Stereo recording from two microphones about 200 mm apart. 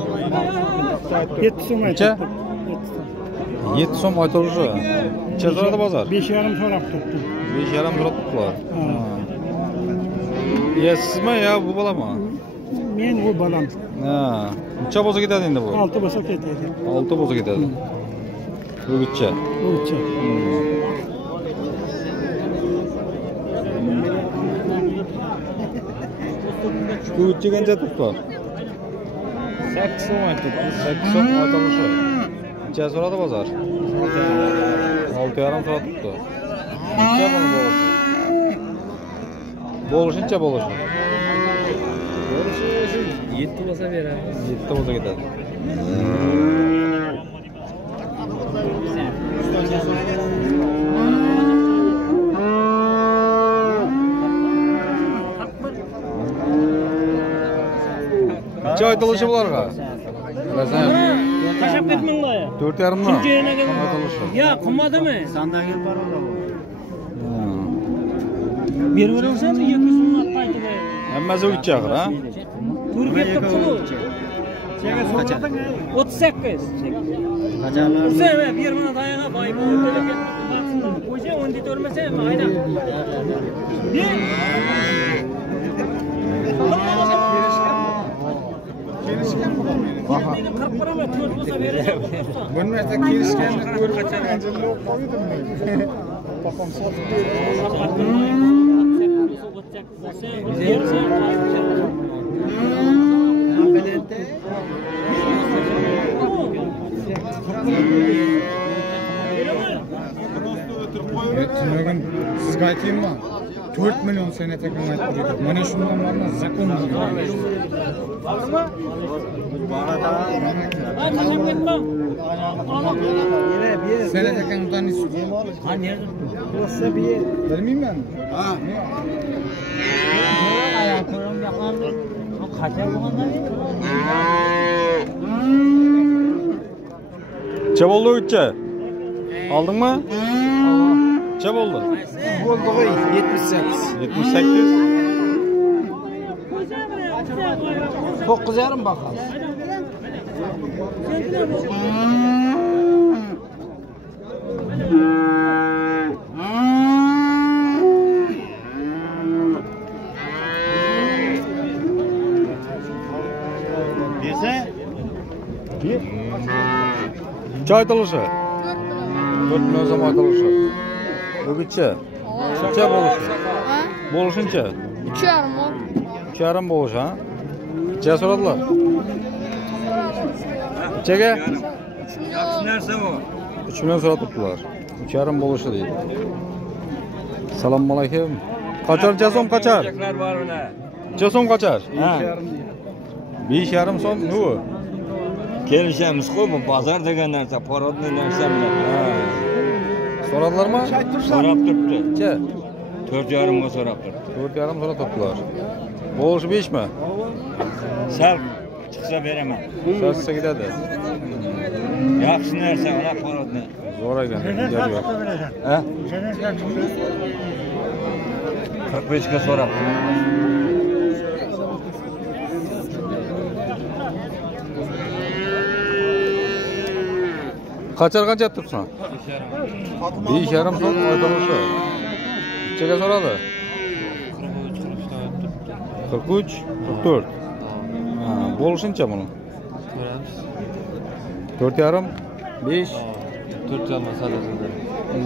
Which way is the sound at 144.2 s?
5° right (ahead or behind).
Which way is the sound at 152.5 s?
Centre (ahead or behind).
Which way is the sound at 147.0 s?
50° right (ahead or behind).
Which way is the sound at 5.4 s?
5° left (ahead or behind).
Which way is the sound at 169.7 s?
5° left (ahead or behind).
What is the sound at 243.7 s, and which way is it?
Speech, 30° right (ahead or behind).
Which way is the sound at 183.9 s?
10° right (ahead or behind).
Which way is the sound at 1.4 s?
45° right (ahead or behind).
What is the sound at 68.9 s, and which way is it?
Speech, 55° right (ahead or behind).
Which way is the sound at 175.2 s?
60° right (ahead or behind).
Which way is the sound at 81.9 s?
60° right (ahead or behind).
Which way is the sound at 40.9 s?
40° left (ahead or behind).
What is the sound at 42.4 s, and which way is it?
Speech, 35° left (ahead or behind).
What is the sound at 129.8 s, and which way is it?
Moo, 50° left (ahead or behind).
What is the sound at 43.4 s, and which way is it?
Speech, 60° right (ahead or behind).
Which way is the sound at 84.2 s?
60° left (ahead or behind).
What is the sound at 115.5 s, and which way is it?
A man's voice, 60° right (ahead or behind).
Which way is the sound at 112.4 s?
60° right (ahead or behind).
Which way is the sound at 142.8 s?
40° left (ahead or behind).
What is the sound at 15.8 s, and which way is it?
A man's voice, 30° left (ahead or behind).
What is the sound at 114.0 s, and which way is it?
A man's voice, 60° right (ahead or behind).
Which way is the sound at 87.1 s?
15° left (ahead or behind).